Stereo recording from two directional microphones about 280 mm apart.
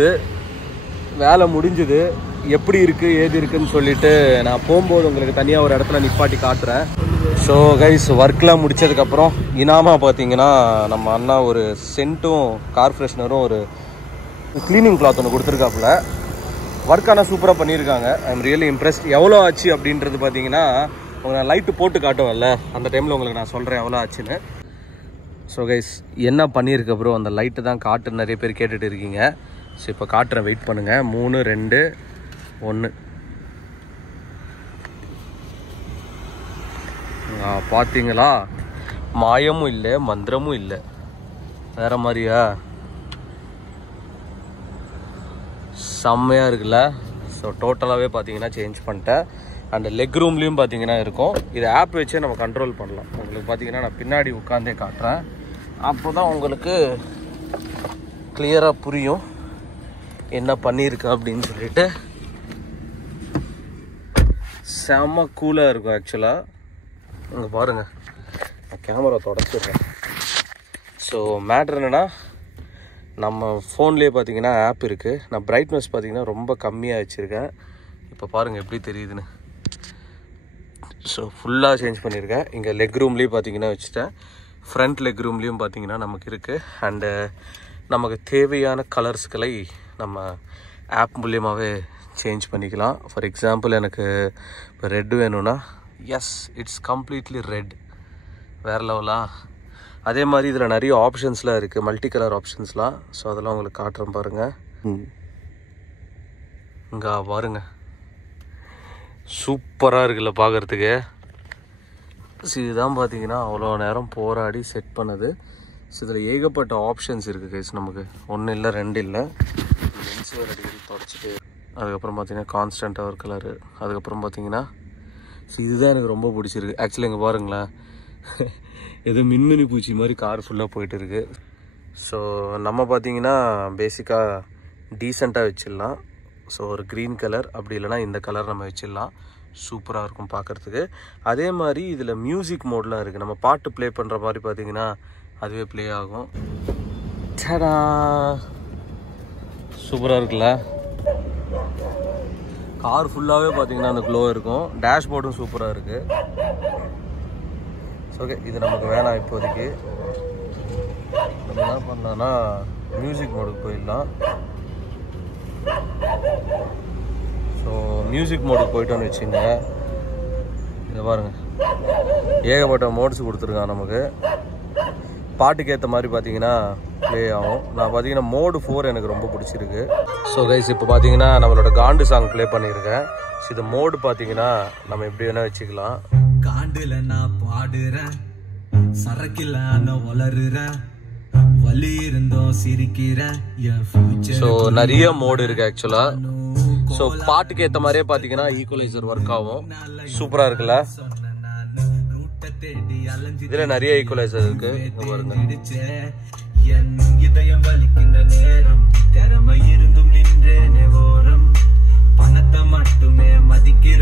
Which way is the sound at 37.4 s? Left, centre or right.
Centre.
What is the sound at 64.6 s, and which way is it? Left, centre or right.
Speech, centre.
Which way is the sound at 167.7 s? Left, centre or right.
Centre.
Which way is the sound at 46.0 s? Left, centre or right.
Centre.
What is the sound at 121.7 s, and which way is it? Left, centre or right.
Speech, centre.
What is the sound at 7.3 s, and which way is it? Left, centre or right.
Speech, centre.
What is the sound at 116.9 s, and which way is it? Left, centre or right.
A man's voice, centre.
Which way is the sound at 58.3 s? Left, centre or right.
Centre.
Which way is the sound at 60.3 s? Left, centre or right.
Centre.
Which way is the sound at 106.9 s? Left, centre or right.
Centre.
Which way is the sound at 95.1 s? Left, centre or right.
Centre.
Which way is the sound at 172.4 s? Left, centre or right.
Centre.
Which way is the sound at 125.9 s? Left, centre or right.
Centre.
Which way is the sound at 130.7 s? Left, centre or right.
Centre.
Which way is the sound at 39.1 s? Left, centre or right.
Centre.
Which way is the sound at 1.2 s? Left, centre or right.
Centre.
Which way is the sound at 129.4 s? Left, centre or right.
Left.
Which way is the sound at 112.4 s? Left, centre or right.
Centre.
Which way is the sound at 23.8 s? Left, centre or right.
Centre.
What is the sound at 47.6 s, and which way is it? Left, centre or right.
Speech, centre.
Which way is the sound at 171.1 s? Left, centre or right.
Centre.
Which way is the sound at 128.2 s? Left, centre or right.
Left.